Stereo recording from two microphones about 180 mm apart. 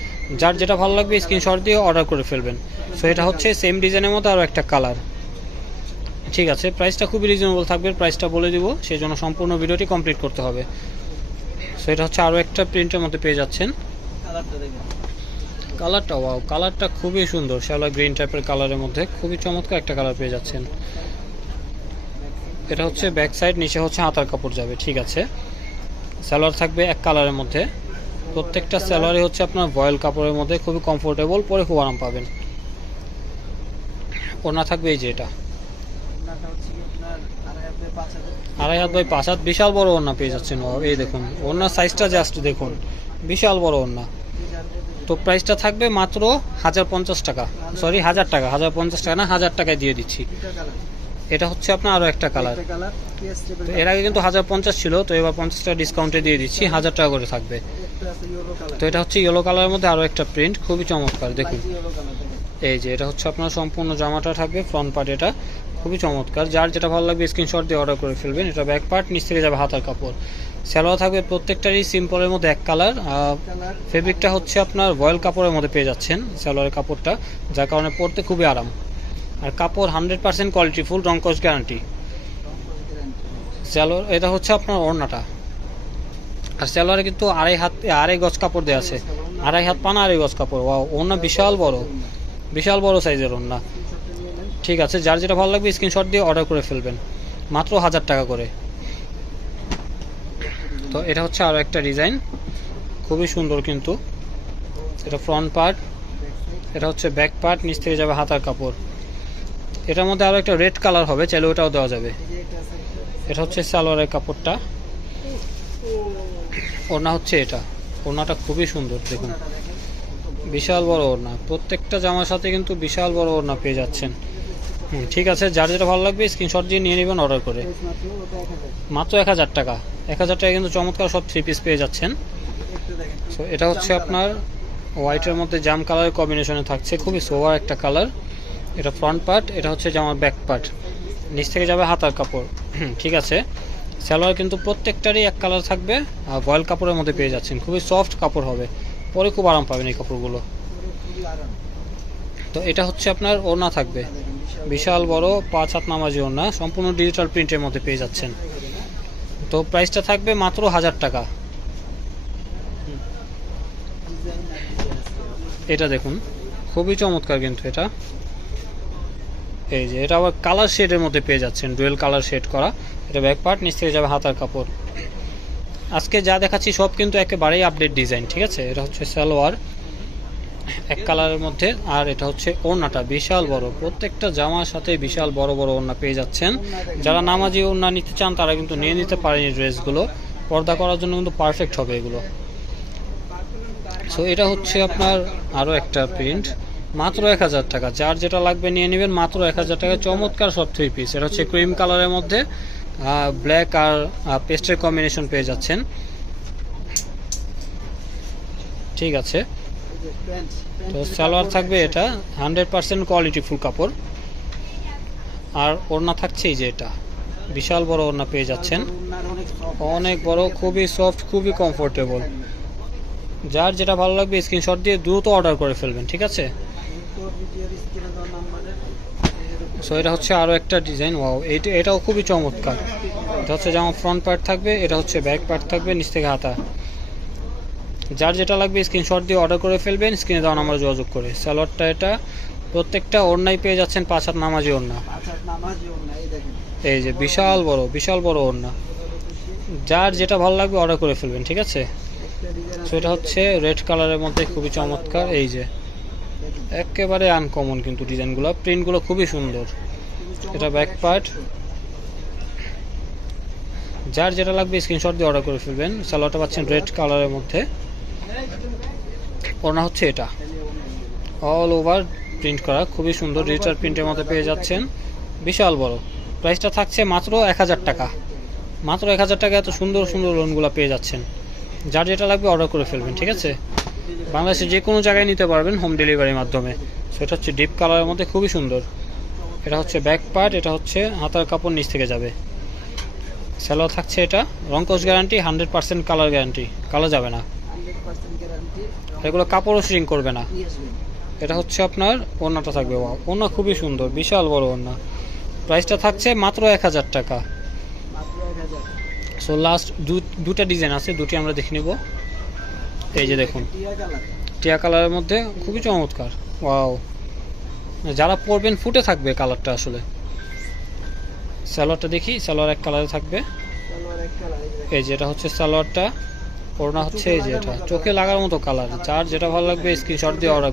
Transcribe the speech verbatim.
যার যেটা ভালো লাগবে স্ক্রিনশট দিয়ে অর্ডার করে ফেলবেন। সো এটা হচ্ছে সেম ডিজাইনের মতো আরও একটা কালার। ঠিক আছে, প্রাইসটা খুবই রিজনেবল থাকবে, প্রাইসটা বলে দিব, সেই জন্য সম্পূর্ণ ভিডিওটি কমপ্লিট করতে হবে। সো এটা হচ্ছে আরও একটা প্রিন্টের মধ্যে পেয়ে যাচ্ছেন। কালারটা ওয়াও, কালারটা খুবই সুন্দর, শ্যাওলা গ্রিন টাইপের কালারের মধ্যে খুবই চমৎকার একটা কালার পেয়ে যাচ্ছেন। এটা হচ্ছে ব্যাক সাইড, নিচে হচ্ছে হাতার কাপড় যাবে। ঠিক আছে, সালোয়ার থাকবে এক কালারের মধ্যে, প্রত্যেকটা সালোয়ারই হচ্ছে আপনার ভয়েল কাপড়ের মধ্যে, খুবই কমফোর্টেবল, পরে খুব আরাম পাবেন। ওড়না থাকবে এই যে এটা আড়াই হাত বাই পাঁচ হাত, বিশাল বড় ওড়না পেয়ে যাচ্ছেন। এই দেখুন ওড়নার সাইজটা জাস্ট দেখুন, বিশাল বড় ওড়না। তো প্রাইসটা থাকবে মাত্র হাজার পঞ্চাশ টাকা, সরি হাজার টাকা, হাজার পঞ্চাশ টাকা না, হাজার টাকায় দিয়ে দিচ্ছি। এটা হচ্ছে আপনার আরও একটা কালার, এর আগে কিন্তু হাজার পঞ্চাশ ছিল, তো এবার পঞ্চাশ টাকা ডিসকাউন্টে দিয়ে দিচ্ছি, হাজার টাকা করে থাকবে। তো এটা হচ্ছে ইয়েলো কালারের মধ্যে আরও একটা প্রিন্ট, খুবই চমৎকার দেখুন। এই যে এটা হচ্ছে আপনার সম্পূর্ণ জামাটা থাকবে, ফ্রন্ট পার্ট এটা খুবই চমৎকার, যার যেটা ভালো লাগবে স্ক্রিনশট দিয়ে অর্ডার করে ফেলবেন। এটা ব্যাক পার্ট, নিচ থেকে যাবে হাতার কাপড়। সালোয়ার থাকবে প্রত্যেকটারই সিম্পলের মধ্যে এক কালার, ফেব্রিকটা হচ্ছে আপনার ভয়েল কাপড়ের মধ্যে পেয়ে যাচ্ছেন সালোয়ারের কাপড়টা, যার কারণে পরতে খুবই আরাম। আর কাপড় হান্ড্রেড পার্সেন্ট কোয়ালিটি ফুল, রং কস গ্যারান্টি। সালোয়ার এটা হচ্ছে আপনার ওড়নাটা, আর সালোয়ারে কিন্তু আড়াই হাত আড়াই গজ কাপড় দেওয়া আছে, আড়াই হাত পানা আড়াই গজ কাপড়। ওয়াও, ওড়না বিশাল বড়, বিশাল বড় সাইজের ওড়না। ঠিক আছে, যার যেটা ভালো লাগবে স্ক্রিনশট দিয়ে অর্ডার করে ফেলবেন, মাত্র হাজার টাকা করে। তো এটা হচ্ছে আরও একটা ডিজাইন, খুবই সুন্দর কিন্তু। এটা ফ্রন্ট পার্ট, এটা হচ্ছে ব্যাক পার্ট, নিচ থেকে যাবে হাতার কাপড়। এটার মধ্যে আরও একটা রেড কালার হবে, চাইলে ওটাও দেওয়া যাবে। এটা হচ্ছে সালোয়ারের কাপড়টা, ওড়না হচ্ছে এটা, ওড়নাটা খুবই সুন্দর দেখুন, বিশাল বড় ওড়না। প্রত্যেকটা জামার সাথে কিন্তু বিশাল বড় ওড়না পেয়ে যাচ্ছেন। হুম ঠিক আছে, যার যেটা ভালো লাগবে স্ক্রিনশট দিয়ে নিয়ে নেবেন অর্ডার করে, মাত্র এক হাজার টাকা। এক হাজার টাকা কিন্তু চমৎকার সব থ্রি পিস পেয়ে যাচ্ছেন। সো এটা হচ্ছে আপনার হোয়াইটের মধ্যে জাম কালারের কম্বিনেশনে থাকছে, খুবই সোভার একটা কালার। এটা ফ্রন্ট পার্ট, এটা হচ্ছে জামার ব্যাক পার্ট, নিচ থেকে যাবে হাতার কাপড়। ঠিক আছে, সালোয়ার কিন্তু প্রত্যেকটারই এক কালার থাকবে, আর ভয়েল কাপড়ের মধ্যে পেয়ে যাচ্ছেন, খুবই সফট কাপড় হবে, পরে খুব আরাম পাবেন এই কাপড়গুলো। তো এটা হচ্ছে আপনার ওড়না থাকবে, বিশাল বড় পাঁচ হাত নামাজি ওড়না, সম্পূর্ণ ডিজিটাল প্রিন্টের মধ্যে পেয়ে যাচ্ছেন। তো প্রাইসটা থাকবে মাত্র হাজার টাকা। এটা দেখুন খুবই চমৎকার কিন্তু এটা, এই যে এটা আবার কালার শেডের মধ্যে পেয়ে যাচ্ছেন, ডুয়েল কালার শেড করা। এটা ব্যাক পার্ট, নিচ থেকে যাবে হাতার কাপড়। আজকে যা দেখাচ্ছি সব কিন্তু একেবারেই আপডেট ডিজাইন। ঠিক আছে, এটা হচ্ছে সালোয়ার, এক কালারের মধ্যে। আর এটা হচ্ছে ওড়নাটা বিশাল বড়, প্রত্যেকটা জামার সাথে বিশাল বড় বড় ওড়না পেয়ে যাচ্ছেন। যারা নামাজি ওড়না নিতে চান তারা কিন্তু নিয়ে নিতে পারেন এই ড্রেসগুলো, পর্দা করার জন্য কিন্তু পারফেক্ট হবে এগুলো। সো এটা হচ্ছে আপনার আরও একটা প্রিন্ট, মাত্র এক হাজার টাকা। যার যেটা লাগবে নিয়ে নেবেন, মাত্র এক হাজার টাকা। চমৎকার সব থ্রি পিস। এটা হচ্ছে ক্রিম কালারের মধ্যে ব্ল্যাক আর পেস্টের কম্বিনেশন পেয়ে যাচ্ছেন। ঠিক আছে, তো সালোয়ার থাকবে এটা হান্ড্রেড পার্সেন্ট কোয়ালিটি ফুল কাপড়, আর ওড়না থাকছে এই যে এটা বিশাল বড় ওড়না পেয়ে যাচ্ছেন, অনেক বড়, খুবই সফট, খুবই কমফোর্টেবল। যার যেটা ভালো লাগবে স্ক্রিনশট দিয়ে দ্রুত অর্ডার করে ফেলবেন। ঠিক আছে, সো এটা হচ্ছে আরও একটা ডিজাইন। ওয়াও, এইটা এটাও খুবই চমৎকার। এটা হচ্ছে যেমন ফ্রন্ট পার্ট থাকবে, এটা হচ্ছে ব্যাক পার্ট থাকবে, নিচ থেকে হাতা। যার যেটা লাগবে স্ক্রিনশট দিয়ে অর্ডার করে ফেলবেন স্ক্রিনে দেওয়া নাম্বারে যোগাযোগ করে। সালোয়ারটা এটা প্রত্যেকটা ওড়নাই পেয়ে যাচ্ছেন পাঁচ হাত নামাজি ওড়না। এই যে বিশাল বড় বিশাল বড় ওড়না, যার যেটা ভালো লাগবে অর্ডার করে ফেলবেন। ঠিক আছে, সো এটা হচ্ছে রেড কালারের মধ্যে খুবই চমৎকার। এই যে একেবারে আনকমন কিন্তু ডিজাইনগুলো, প্রিন্টগুলো খুবই সুন্দর। এটা ব্যাক পার্ট। যার যেটা লাগবে স্ক্রিনশট দিয়ে অর্ডার করে ফেলবেন। সালোয়ারটা পাচ্ছেন রেড কালারের মধ্যে, ওড়না হচ্ছে এটা অল ওভার প্রিন্ট করা, খুবই সুন্দর ডিজিটাল প্রিন্টের মধ্যে পেয়ে যাচ্ছেন, বিশাল বড়। প্রাইসটা থাকছে মাত্র এক হাজার টাকা। মাত্র এক হাজার টাকা এত সুন্দর সুন্দর লোনগুলো পেয়ে যাচ্ছেন। যার যেটা লাগবে অর্ডার করে ফেলবেন। ঠিক আছে, বাংলাদেশে যে কোনো জায়গায় নিতে পারবেন হোম ডেলিভারির মাধ্যমে। সেটা হচ্ছে ডিপ কালারের মধ্যে খুবই সুন্দর। এটা হচ্ছে ব্যাক পার্ট, এটা হচ্ছে হাতার কাপড় নিচ থেকে যাবে। সালোয়ার থাকছে এটা রংকশ guarantee, hundred percent colour guarantee, colour যাবে না, এগুলো কাপড়ও শ্রিঙ্ক করবে না। এটা হচ্ছে আপনার ওড়নাটা থাকবে, ওড়না খুবই সুন্দর, বিশাল বড় ওড়না। প্রাইসটা থাকছে মাত্র এক হাজার টাকা। সো লাস্ট দুটা ডিজাইন আছে, দুটি আমরা দেখে নিব। এই যে দেখুন টিয়া কালারের মধ্যে খুবই চমৎকার। ওয়াও, যারা পরবেন ফুটে থাকবে কালারটা আসলে। সালোয়ারটা দেখি, সালোয়ার এক কালারে থাকবে। এই যে এটা হচ্ছে সালোয়ারটা, ওড়না হচ্ছে এই যে এটা চোখে লাগার মতো কালার। যার যেটা ভালো লাগবে স্ক্রিনশট দিয়ে অর্ডার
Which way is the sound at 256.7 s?
15° left (ahead or behind).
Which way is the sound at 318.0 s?
20° left (ahead or behind).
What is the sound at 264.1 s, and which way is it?
Speech, 20° left (ahead or behind).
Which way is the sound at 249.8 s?
15° left (ahead or behind).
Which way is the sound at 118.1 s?
20° left (ahead or behind).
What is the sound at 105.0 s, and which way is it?
A man's voice, 20° left (ahead or behind).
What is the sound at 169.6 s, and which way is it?
Speech, 15° left (ahead or behind).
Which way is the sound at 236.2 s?
15° left (ahead or behind).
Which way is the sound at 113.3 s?
20° left (ahead or behind).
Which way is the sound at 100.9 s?
20° left (ahead or behind).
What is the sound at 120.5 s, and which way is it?
A man's voice, 20° left (ahead or behind).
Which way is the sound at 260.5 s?
20° left (ahead or behind).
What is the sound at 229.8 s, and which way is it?
Speech, 20° left (ahead or behind).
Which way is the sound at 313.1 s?
20° left (ahead or behind).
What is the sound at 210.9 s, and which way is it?
Speech, 20° left (ahead or behind).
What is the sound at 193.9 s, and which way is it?
Speech, 25° left (ahead or behind).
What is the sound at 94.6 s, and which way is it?
A man's voice, 20° left (ahead or behind).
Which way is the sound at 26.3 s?
25° left (ahead or behind).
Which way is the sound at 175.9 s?
20° left (ahead or behind).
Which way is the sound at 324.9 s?
15° left (ahead or behind).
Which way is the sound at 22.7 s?
25° left (ahead or behind).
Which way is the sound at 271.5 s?
15° left (ahead or behind).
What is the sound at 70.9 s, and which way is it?
Speech, 20° left (ahead or behind).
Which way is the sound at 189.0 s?
20° left (ahead or behind).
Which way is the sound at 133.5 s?
20° left (ahead or behind).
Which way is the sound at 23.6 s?
20° left (ahead or behind).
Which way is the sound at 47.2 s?
20° left (ahead or behind).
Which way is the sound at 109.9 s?
20° left (ahead or behind).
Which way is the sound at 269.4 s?
15° left (ahead or behind).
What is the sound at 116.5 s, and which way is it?
Speech, 20° left (ahead or behind).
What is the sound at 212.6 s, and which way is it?
Speech, 20° left (ahead or behind).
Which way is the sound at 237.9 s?
20° left (ahead or behind).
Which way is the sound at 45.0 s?
25° left (ahead or behind).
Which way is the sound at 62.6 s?
20° left (ahead or behind).